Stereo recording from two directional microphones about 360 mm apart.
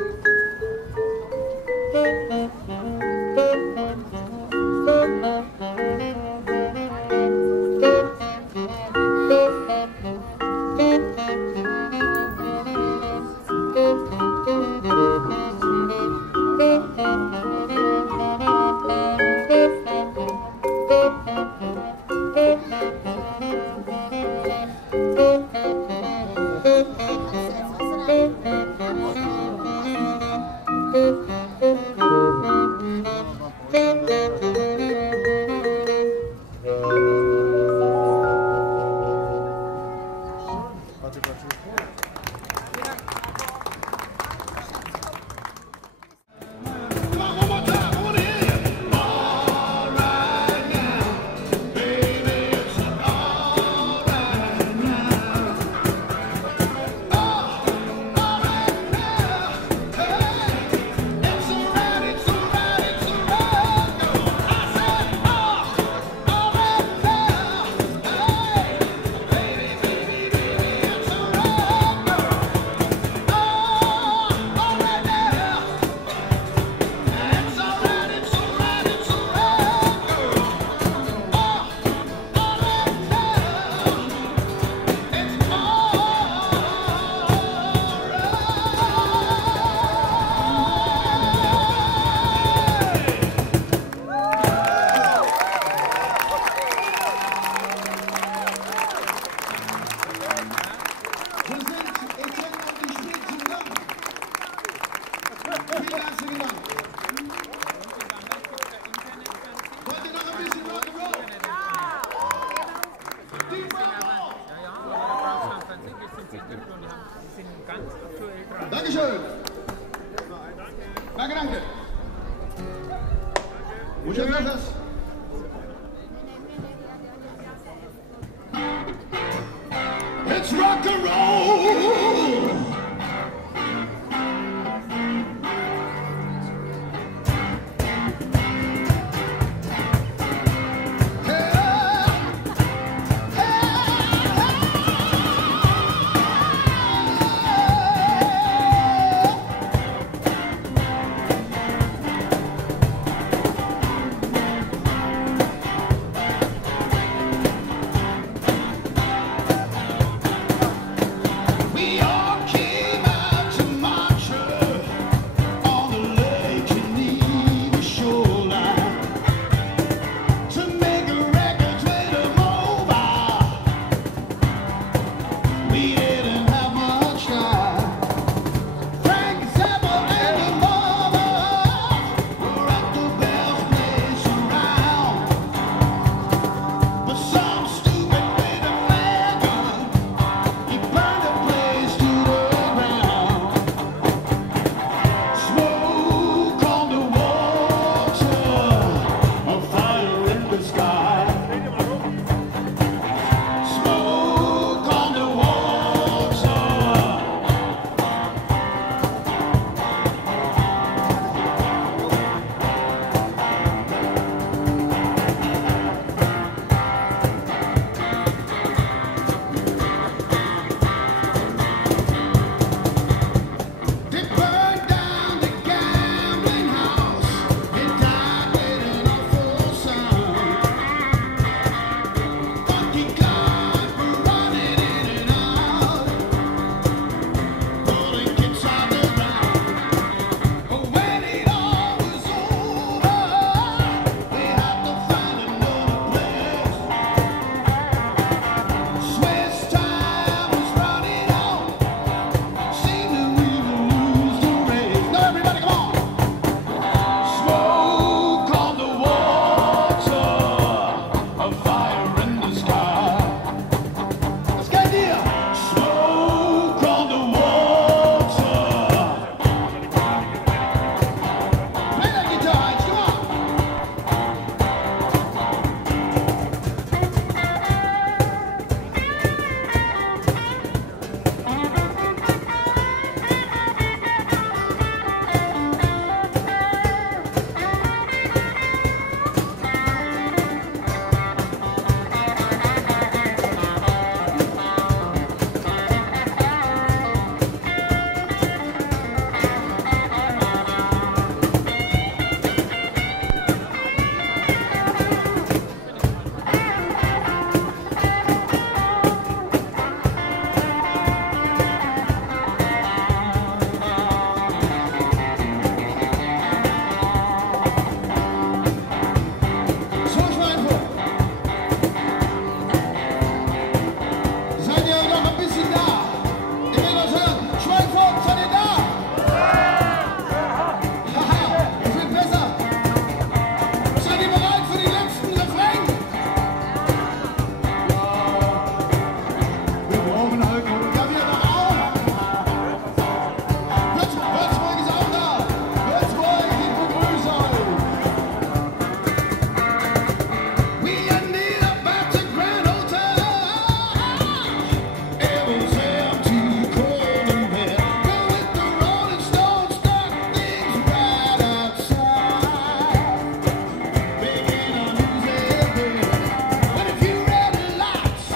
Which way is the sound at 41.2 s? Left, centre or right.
Right.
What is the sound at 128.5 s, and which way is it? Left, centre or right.
Music, left.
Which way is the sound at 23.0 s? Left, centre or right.
Left.